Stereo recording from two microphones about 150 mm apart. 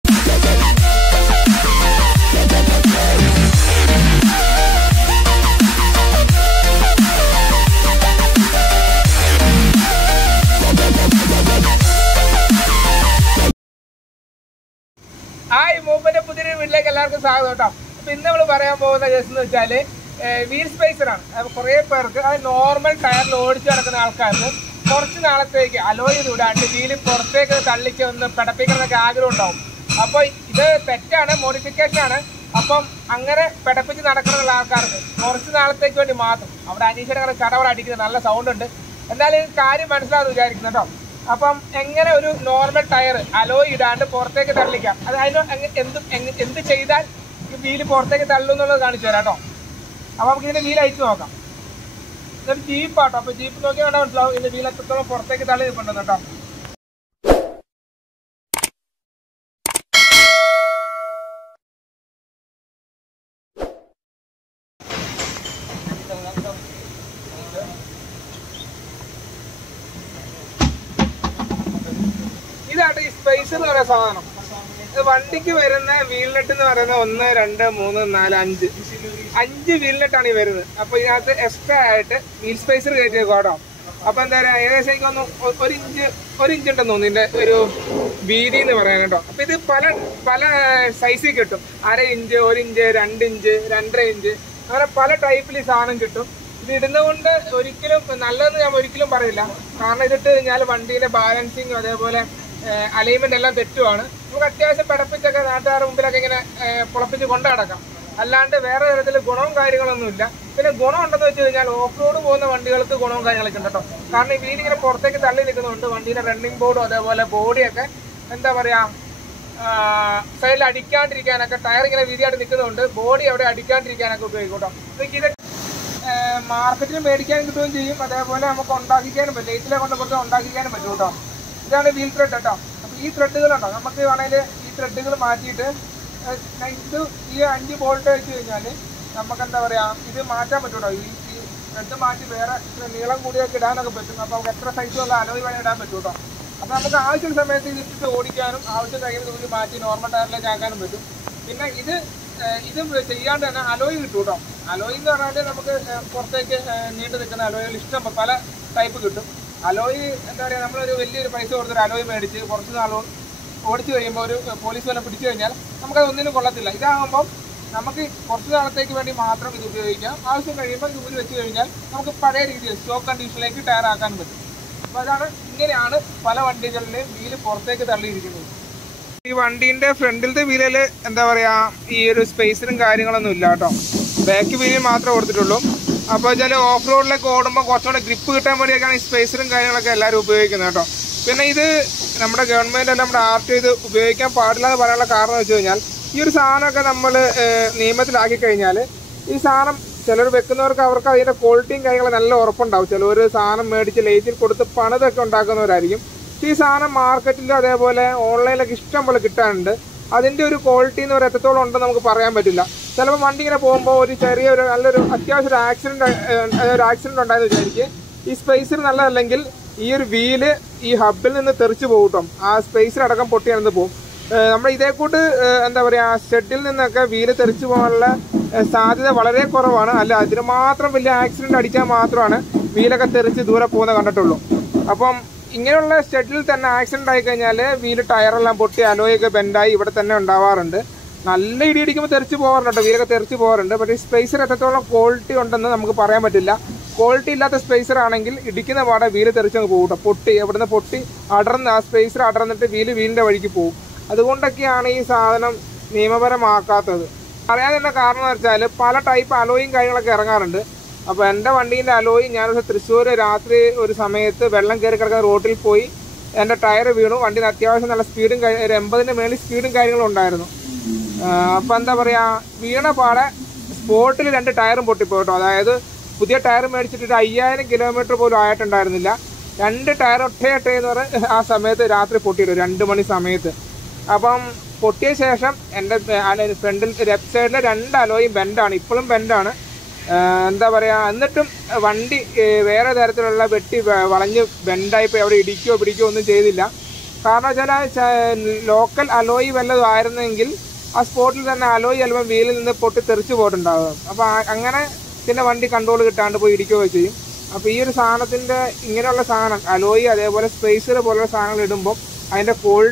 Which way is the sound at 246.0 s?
10° left (ahead or behind).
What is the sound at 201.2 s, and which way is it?
Speech, 5° left (ahead or behind).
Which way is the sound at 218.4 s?
Centre (ahead or behind).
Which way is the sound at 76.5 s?
55° right (ahead or behind).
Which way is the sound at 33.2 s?
10° right (ahead or behind).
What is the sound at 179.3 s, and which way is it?
Speech, 5° right (ahead or behind).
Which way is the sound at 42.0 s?
10° right (ahead or behind).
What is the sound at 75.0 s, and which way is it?
Speech, 35° right (ahead or behind).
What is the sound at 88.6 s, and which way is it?
Speech, 90° right.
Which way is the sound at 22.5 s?
10° right (ahead or behind).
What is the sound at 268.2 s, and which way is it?
Speech, 10° left (ahead or behind).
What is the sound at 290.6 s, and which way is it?
Speech, 5° left (ahead or behind).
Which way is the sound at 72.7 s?
30° right (ahead or behind).